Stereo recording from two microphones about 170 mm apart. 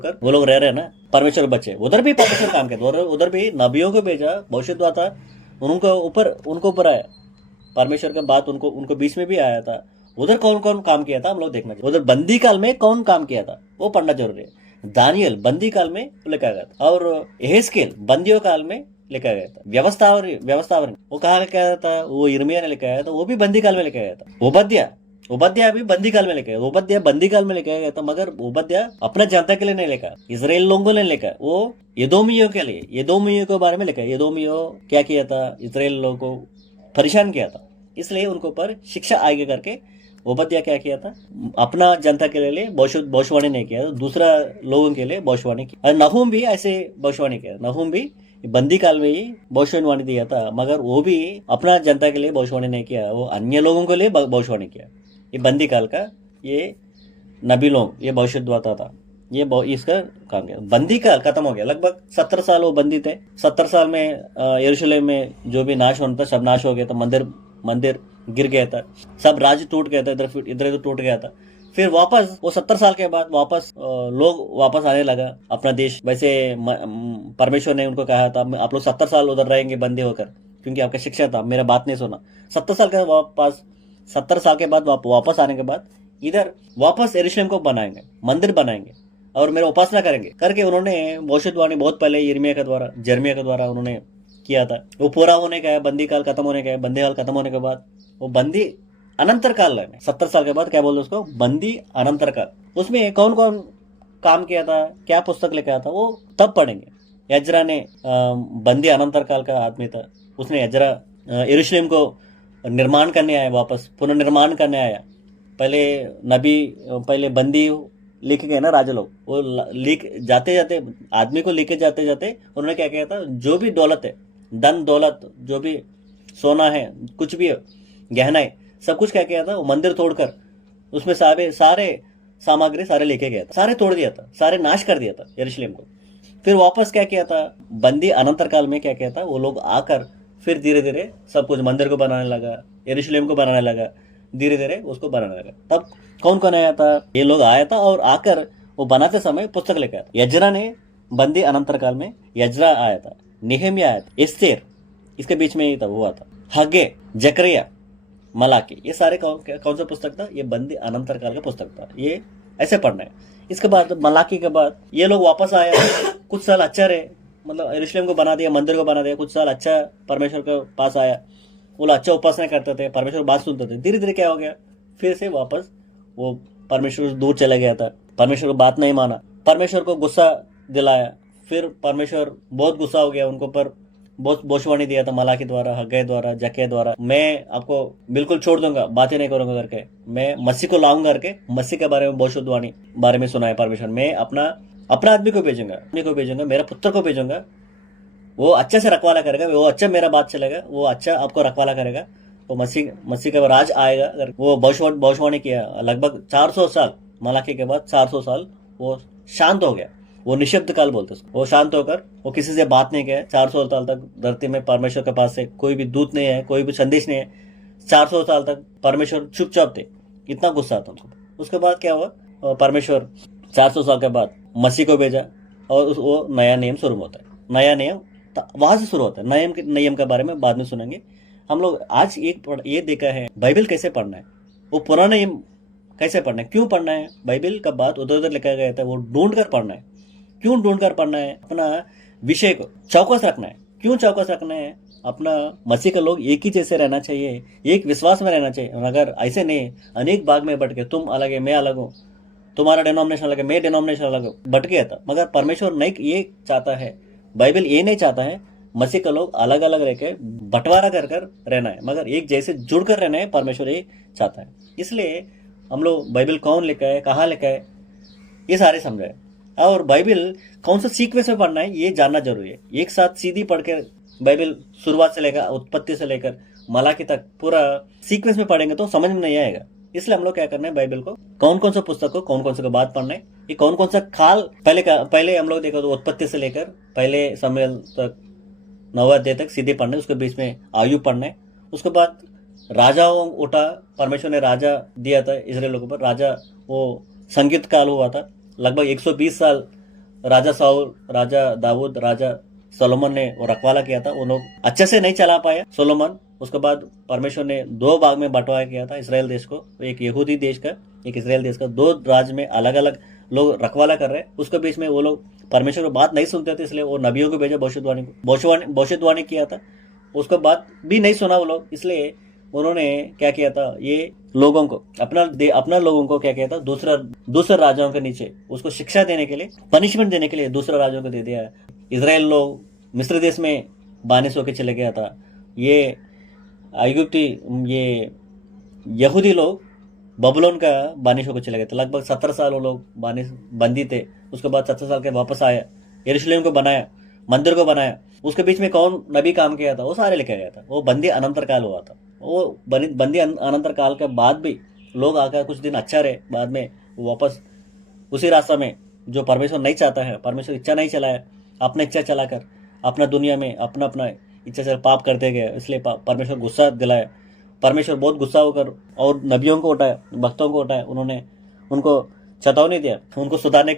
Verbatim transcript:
वो लोग रह रहे हैं ना, परमेश्वर बच्चे, उधर भी परमेश्वर काम करते, उधर भी नबियों को भेजा, भविष्यद्वक्ता उनको ऊपर उनको ऊपर आया, परमेश्वर का बात उनको उनको बीच में भी आया था। उधर कौन कौन काम किया था हम लोग देखना चाहिए। उधर बंदी काल में कौन काम किया था वो पढ़ना जरूरी है। दानियल बंदी काल में लिखा गया था और यहेजकेल बंदियों काल में लिखा गया था। व्यवस्था और व्यवस्था वो कहा लिखा गया था, वो यिर्मयाह ने लिखा गया था, वो भी बंदी काल में लिखा गया था। ओबद्याह ओबद्याह भी बंदी काल में लिखा है, ओबद्याह बंदी काल में लिखा गया था, मगर ओबद्याह अपना जनता के लिए नहीं लिखा, इजराइल लोगों ने लिखा, वो यदोमियों के लिए, यदोमियों के बारे में लिखा। यदोमियों क्या किया था, इजराइल लोगों को परेशान किया था, इसलिए उनके ऊपर शिक्षा आगे करके ओबद्याह क्या किया था, अपना जनता के लिए भविष्यवाणी नहीं किया, दूसरा लोगों के लिए भविष्यवाणी की। और नहूम भी ऐसे भविष्यवाणी किया, नहूम भी बंदी काल में ही भविष्यवाणी दिया था, मगर वो भी अपना जनता के लिए भविष्यवाणी नहीं किया, वो अन्य लोगों के लिए भविष्यवाणी किया। ये बंदी काल का ये नबी लोग, ये भविष्यद्वक्ता था, ये इसका काम किया। बंदी काल खत्म हो गया, लगभग सत्तर साल वो बंदी थे। सत्तर साल में यरूशलेम में जो भी नाश होना था सब नाश हो गया था, मंदिर मंदिर गिर गया था, सब राज्य टूट गया था, इधर इधर टूट गया था। फिर वापस वो सत्तर साल के बाद वापस लोग वापस आने लगा अपना देश। वैसे परमेश्वर ने उनको कहा था आप लोग सत्तर साल उधर रहेंगे बंदी होकर, क्योंकि आपका शिक्षा था, मेरा बात नहीं सुना। सत्तर साल के वापस सत्तर साल के बाद वापस आने के बाद इधर वापस यरूशलेम को बनाएंगे, मंदिर बनाएंगे और मेरा उपासना करेंगे करके उन्होंने भविष्यवाणी बहुत पहले यिर्मयाह के द्वारा जर्मिया के द्वारा उन्होंने किया था। वो पूरा होने का है, बंदी काल खत्म होने का है। बंदी काल खत्म होने के बाद वो बंदी अनंतर काल है, सत्तर साल के बाद क्या बोलते उसको, बंदी अनंतर काल। उसमें कौन कौन काम किया था, क्या पुस्तक लेकर आया था, वो तब पढ़ेंगे। यजरा ने बंदी अनंतर काल का आदमी था, उसने यजरा यरूशलेम को निर्माण करने आया, वापस पुनर्निर्माण करने आया। पहले नबी पहले बंदी लेके गए ना राजा लोग, वो लेके जाते जाते आदमी को लेके जाते जाते उन्होंने क्या किया था, जो भी दौलत है, धन दौलत, जो भी सोना है, कुछ भी गहना है, सब कुछ क्या किया था, वो मंदिर तोड़कर उसमें सारे सारे सामग्री सारे लेके गया था, सारे तोड़ दिया था, सारे नाश कर दिया था यरूशलेम को। फिर वापस क्या किया था, बंदी अनंतर काल में क्या किया था, वो लोग आकर फिर धीरे धीरे सब कुछ मंदिर को बनाने लगा, यरूशलेम को बनाने लगा, धीरे धीरे उसको बनाने लगा। तब कौन कौन आया था, ये लोग आया था और आकर वो बनाते समय पुस्तक लेकर आया था। यजरा ने बंदी अनंतर काल में यजरा आया था, नेहमिया आया था, एस्तेर इसके बीच में ही था हुआ था, हग्गे, जकरिया, मलाकी, ये सारे कौन कौन सा पुस्तक था, ये बंदी अनंतर काल का पुस्तक था। ये ऐसे पढ़ना है। इसके बाद मलाकी के बाद ये लोग वापस आए, कुछ साल अच्छा रहे, मतलब यरूशलेम को बना दिया, मंदिर को बना दिया, कुछ साल अच्छा परमेश्वर के पास आया, वो लोग अच्छा उपासना करते थे, परमेश्वर बात सुनते थे। धीरे धीरे क्या हो गया, फिर से वापस वो परमेश्वर से दूर चला गया था, परमेश्वर को बात नहीं माना, परमेश्वर को गुस्सा दिलाया। फिर परमेश्वर बहुत गुस्सा हो गया उनको पर, बहुत भविष्यवाणी दिया था मलाकी द्वारा, हग्गे द्वारा, जक्रिया द्वारा, मैं आपको बिल्कुल छोड़ दूंगा, बातें नहीं करूंगा करके, मैं मसीह को लाऊंगा करके मसीह के बारे में भविष्यवाणी बारे में सुनाया परमेश्वर। मैं अपना अपना आदमी को भेजूंगा, आदमी को भेजूंगा, मेरा पुत्र को भेजूंगा, वो अच्छे से रखवाला करेगा, वो अच्छा मेरा बात चलेगा, वो अच्छा आपको रखवाला करेगा। तो मसीह मसीह का राज आएगा। अगर वो भविष्यवाणी किया लगभग चार सौ साल मलाकी के बाद चार सौ साल वो शांत हो गया, वो निशब्द काल बोलते उसको। वो शांत होकर वो किसी से बात नहीं किया। चार सौ साल तक धरती में परमेश्वर के पास से कोई भी दूत नहीं है, कोई भी संदेश नहीं है। चार सौ साल तक परमेश्वर चुपचाप थे, इतना गुस्सा था उनको। उसके बाद क्या हुआ, परमेश्वर चार सौ साल के बाद मसीह को भेजा और वो नया नियम शुरू होता है। नया नियम वहां से शुरू होता है। नियम के नियम के बारे में बाद में सुनेंगे हम लोग। आज एक ये देखा है बाइबल कैसे पढ़ना है, वो पुराना नियम कैसे पढ़ना है, क्यों पढ़ना है। बाइबल का बात उधर उधर लिखा गया था, वो ढूंढ कर पढ़ना है। क्यों ढूंढ कर पढ़ना है, अपना विषय को चौकस रखना है। क्यों चौकस रखना है, अपना मसीह का लोग एक ही जैसे रहना चाहिए, एक विश्वास में रहना चाहिए। अगर ऐसे नहीं अनेक भाग में बट के तुम अलग है मैं अलग हूँ, तुम्हारा डिनोमिनेशन अलग है मैं डिनोमिनेशन अलग हूँ, बट गया था। मगर परमेश्वर नहीं ये चाहता है, बाइबल ये नहीं चाहता है मसीह का लोग अलग अलग रह के बंटवारा कर कर रहना है, मगर एक जैसे जुड़कर रहना है। परमेश्वर ये चाहता है। इसलिए हम लोग बाइबल कौन लिखा है, कहाँ लिखा है, ये सारे समझाए। और बाइबल कौन सा सीक्वेंस में पढ़ना है ये जानना जरूरी है। एक साथ सीधी पढ़ के बाइबल शुरुआत से लेकर उत्पत्ति से लेकर मलाकी तक पूरा सीक्वेंस में पढ़ेंगे तो समझ में नहीं आएगा। इसलिए हम लोग क्या करना है, बाइबल को कौन कौन सा पुस्तक को कौन कौन सा बात पढ़ना है, ये कौन कौन सा काल पहले का पहले हम लोग देखा तो उत्पत्ति से लेकर पहले समूएल तक नौवें अध्याय तक सीधे पढ़ना है। उसके बीच में आयु पढ़ना है। उसके बाद राजा उठा, परमेश्वर ने राजा दिया था इजराइल लोगों पर। राजा वो संगीत काल हुआ था, लगभग एक सौ बीस साल राजा साउल, राजा दाऊद, राजा सोलोमन ने वो रखवाला किया था। वो लोग अच्छे से नहीं चला पाया सोलोमन। उसके बाद परमेश्वर ने दो भाग में बंटवारा किया था इसराइल देश को, एक यहूदी देश का एक इसराइल देश का। दो राज्य में अलग अलग लोग रखवाला कर रहे हैं। उसके बीच में वो लोग परमेश्वर की बात नहीं सुनते थे, इसलिए वो नबियों को भेजा भविष्यवाणी को भविष्यवाणी किया था। उसके बाद भी नहीं सुना वो लोग, इसलिए उन्होंने क्या किया था, ये लोगों को अपना अपना लोगों को क्या किया था, दूसरा दूसरे राजाओं के नीचे उसको शिक्षा देने के लिए, पनिशमेंट देने के लिए दूसरे राजाओं को दे दिया। इजराइल लोग मिस्र देश में बानिस होकर चले गया था। ये इजिप्टी ये यहूदी लोग बबुलोन का बानिश होकर चले गए थे। लगभग सत्रह साल वो लोग बानिश बंदी थे। उसके बाद सत्रह साल के वापस आया, यरूशलेम को बनाया, मंदिर को बनाया। उसके बीच में कौन नबी काम किया था वो सारे लिखा गया था। वो बंदी अनंतर काल हुआ था। वो बंदी अनंतर काल के बाद भी लोग आकर कुछ दिन अच्छा रहे, बाद में वापस उसी रास्ता में जो परमेश्वर नहीं चाहता है, परमेश्वर इच्छा नहीं चलाया, अपने इच्छा चलाकर अपना दुनिया में अपना अपना इच्छा से पाप करते गए। इसलिए परमेश्वर गुस्सा दिलाया। परमेश्वर बहुत गुस्सा होकर और नबियों को उठाया, भक्तों को उठाया, उन्होंने उनको चेतावनी दिया, उनको सुधारने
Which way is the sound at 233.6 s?
40° right (ahead or behind).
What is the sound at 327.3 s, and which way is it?
A man's voice, 35° right (ahead or behind).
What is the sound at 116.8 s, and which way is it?
A man's voice, 30° right (ahead or behind).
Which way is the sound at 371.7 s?
25° right (ahead or behind).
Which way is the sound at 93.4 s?
40° right (ahead or behind).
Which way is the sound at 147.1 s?
40° right (ahead or behind).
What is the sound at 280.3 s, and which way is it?
A man's voice, 40° right (ahead or behind).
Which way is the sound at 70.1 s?
35° right (ahead or behind).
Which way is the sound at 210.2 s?
40° right (ahead or behind).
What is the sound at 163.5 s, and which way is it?
A man's voice, 35° right (ahead or behind).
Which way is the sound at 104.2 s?
35° right (ahead or behind).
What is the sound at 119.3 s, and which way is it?
A man's voice, 35° right (ahead or behind).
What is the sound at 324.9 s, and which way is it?
Speech, 45° right (ahead or behind).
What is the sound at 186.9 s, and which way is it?
Speech, 40° right (ahead or behind).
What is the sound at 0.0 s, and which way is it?
Speech, 50° right (ahead or behind).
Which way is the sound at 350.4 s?
40° right (ahead or behind).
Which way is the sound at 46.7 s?
40° right (ahead or behind).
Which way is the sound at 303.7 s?
45° right (ahead or behind).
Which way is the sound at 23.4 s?
40° right (ahead or behind).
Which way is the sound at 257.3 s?
45° right (ahead or behind).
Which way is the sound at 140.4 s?
45° right (ahead or behind).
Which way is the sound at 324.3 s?
30° right (ahead or behind).